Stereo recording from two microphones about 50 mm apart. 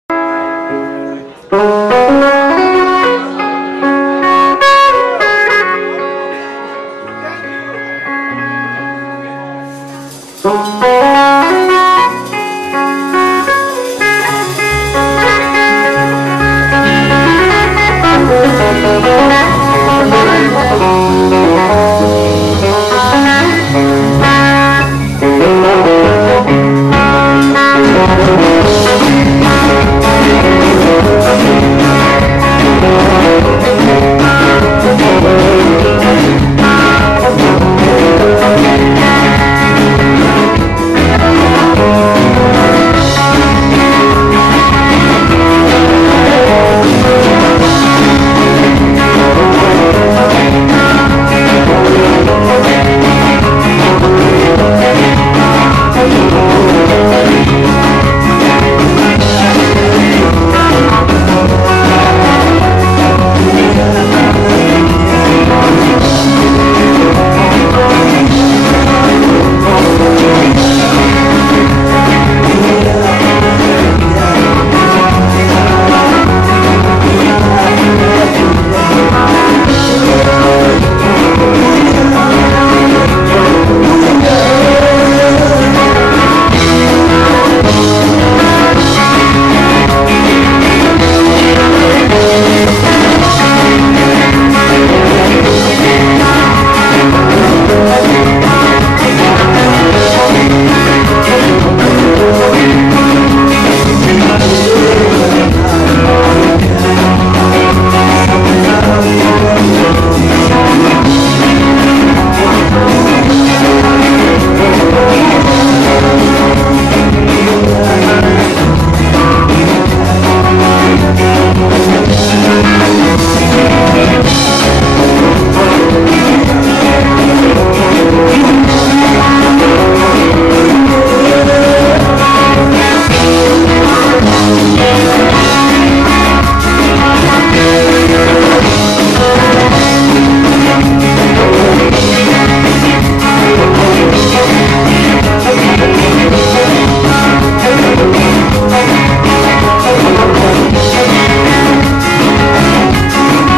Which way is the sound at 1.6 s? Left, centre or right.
Centre.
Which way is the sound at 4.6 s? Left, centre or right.
Centre.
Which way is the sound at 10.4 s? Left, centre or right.
Centre.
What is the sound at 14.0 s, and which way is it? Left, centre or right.
Music, centre.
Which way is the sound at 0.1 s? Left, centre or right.
Left.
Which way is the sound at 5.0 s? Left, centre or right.
Centre.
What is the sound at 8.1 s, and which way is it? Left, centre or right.
Organ, centre.